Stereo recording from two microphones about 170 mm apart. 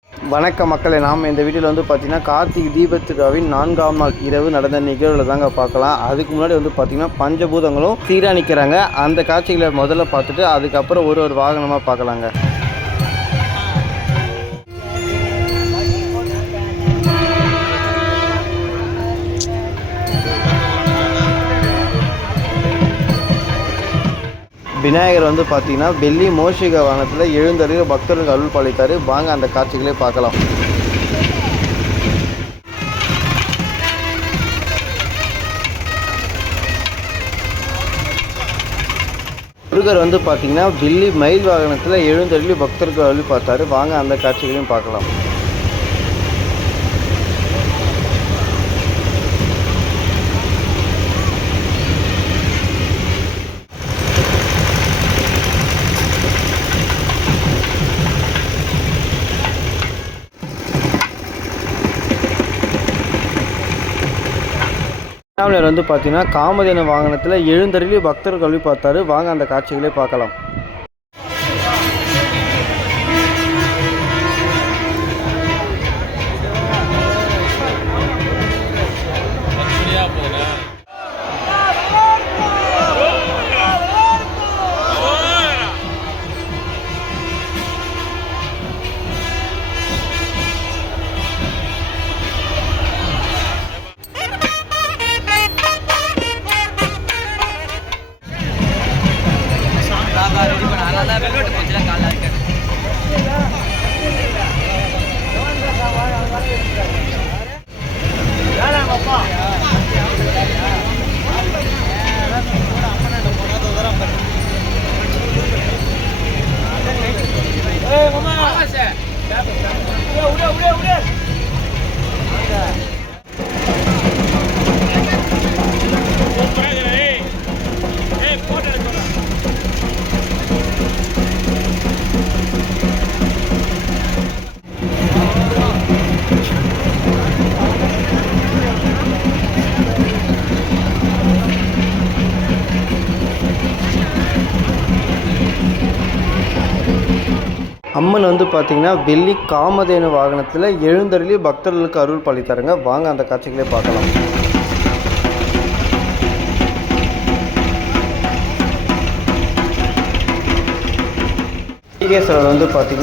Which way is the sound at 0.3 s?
10° left (ahead or behind).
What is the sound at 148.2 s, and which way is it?
A man's voice, 5° left (ahead or behind).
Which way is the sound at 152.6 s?
20° left (ahead or behind).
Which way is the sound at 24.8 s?
10° left (ahead or behind).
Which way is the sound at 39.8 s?
5° left (ahead or behind).